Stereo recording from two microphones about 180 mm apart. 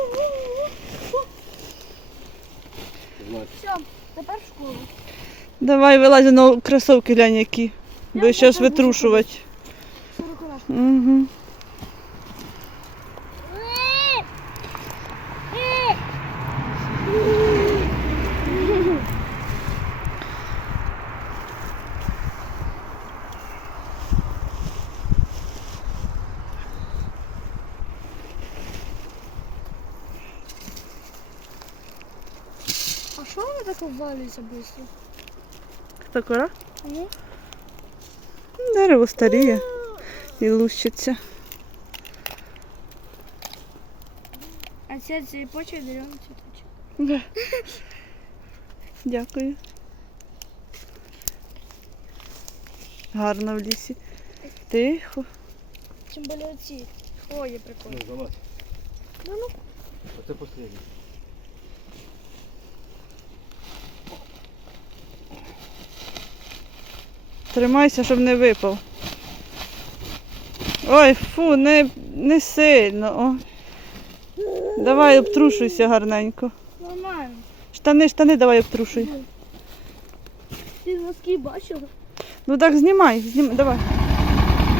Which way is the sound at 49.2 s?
5° left (ahead or behind).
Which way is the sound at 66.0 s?
Centre (ahead or behind).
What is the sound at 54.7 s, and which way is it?
Speech, 10° left (ahead or behind).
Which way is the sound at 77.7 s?
5° right (ahead or behind).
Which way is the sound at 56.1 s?
55° left (ahead or behind).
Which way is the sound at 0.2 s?
45° right (ahead or behind).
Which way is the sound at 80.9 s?
5° left (ahead or behind).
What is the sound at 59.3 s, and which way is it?
Speech, 30° left (ahead or behind).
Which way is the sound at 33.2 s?
50° left (ahead or behind).